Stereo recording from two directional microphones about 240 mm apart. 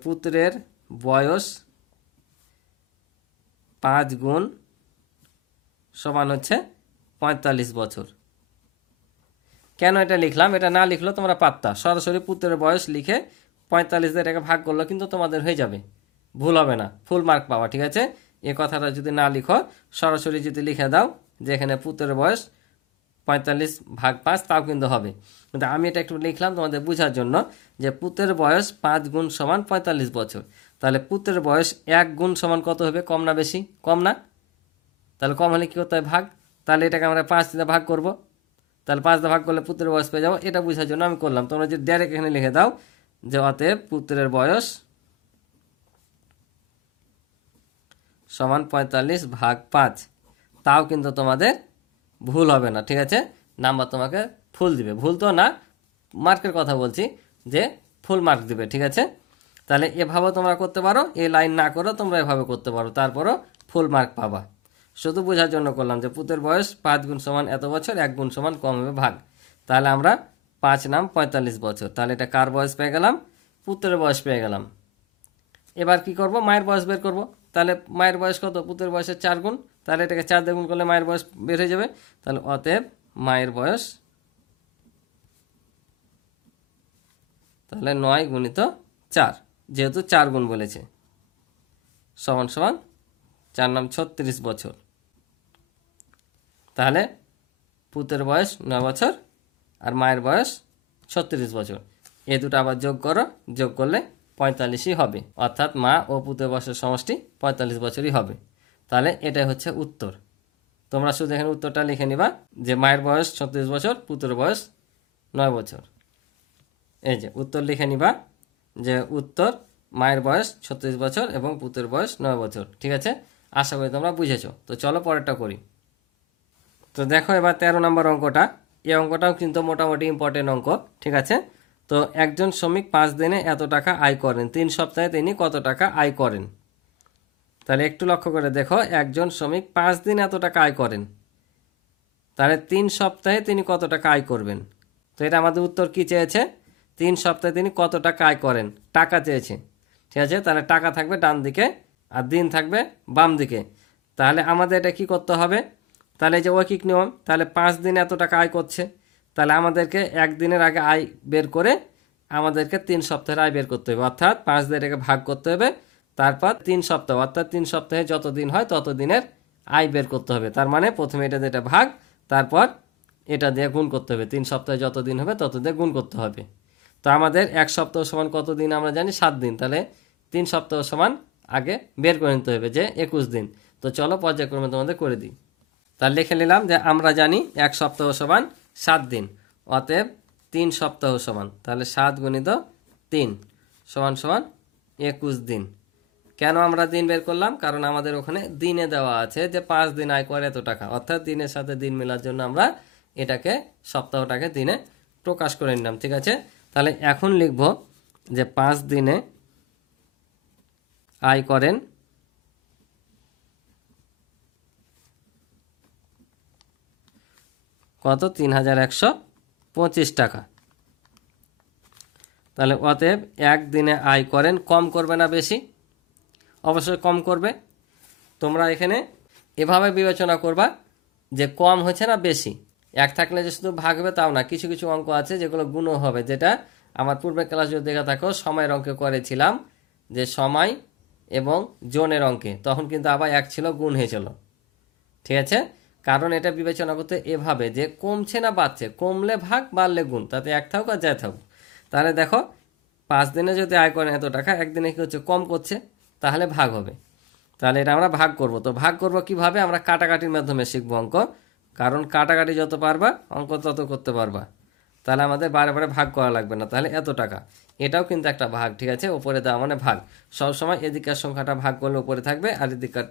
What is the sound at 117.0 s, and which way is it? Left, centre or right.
Speech, left.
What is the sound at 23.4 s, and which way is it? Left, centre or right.
Speech, left.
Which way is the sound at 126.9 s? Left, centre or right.
Left.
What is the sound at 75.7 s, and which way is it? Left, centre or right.
Speech, left.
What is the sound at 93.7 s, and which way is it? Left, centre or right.
Speech, left.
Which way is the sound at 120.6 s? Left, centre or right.
Left.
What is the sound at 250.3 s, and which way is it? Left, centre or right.
Speech, left.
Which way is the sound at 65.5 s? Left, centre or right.
Left.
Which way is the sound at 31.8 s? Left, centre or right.
Left.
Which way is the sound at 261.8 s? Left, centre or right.
Left.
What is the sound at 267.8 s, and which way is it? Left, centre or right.
Speech, left.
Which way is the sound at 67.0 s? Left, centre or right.
Left.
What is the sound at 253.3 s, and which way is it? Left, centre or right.
Speech, left.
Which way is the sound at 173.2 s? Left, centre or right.
Left.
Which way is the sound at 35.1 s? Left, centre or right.
Left.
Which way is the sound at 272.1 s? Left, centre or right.
Left.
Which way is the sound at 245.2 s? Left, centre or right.
Left.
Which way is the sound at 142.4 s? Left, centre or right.
Left.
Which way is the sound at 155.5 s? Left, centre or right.
Left.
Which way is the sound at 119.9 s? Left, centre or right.
Left.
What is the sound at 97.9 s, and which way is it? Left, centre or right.
Speech, left.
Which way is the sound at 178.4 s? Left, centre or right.
Left.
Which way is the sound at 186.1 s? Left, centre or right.
Left.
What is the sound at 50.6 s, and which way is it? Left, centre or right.
Speech, left.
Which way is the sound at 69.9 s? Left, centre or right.
Left.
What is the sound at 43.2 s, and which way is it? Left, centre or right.
Speech, left.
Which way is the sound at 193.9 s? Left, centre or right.
Left.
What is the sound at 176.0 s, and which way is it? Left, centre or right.
Speech, left.